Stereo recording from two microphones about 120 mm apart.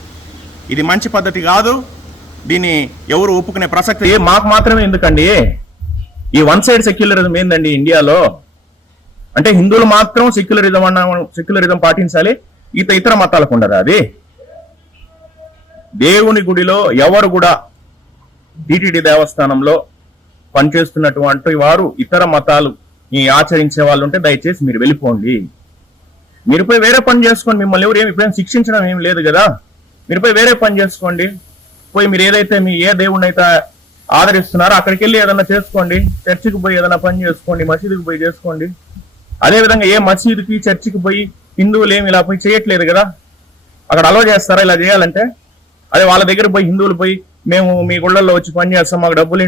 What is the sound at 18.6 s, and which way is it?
A man's voice, 25° left (ahead or behind).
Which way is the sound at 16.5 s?
25° left (ahead or behind).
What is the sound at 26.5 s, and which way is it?
A man's voice, 20° left (ahead or behind).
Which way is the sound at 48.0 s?
20° left (ahead or behind).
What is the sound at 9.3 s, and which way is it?
A man's voice, 20° left (ahead or behind).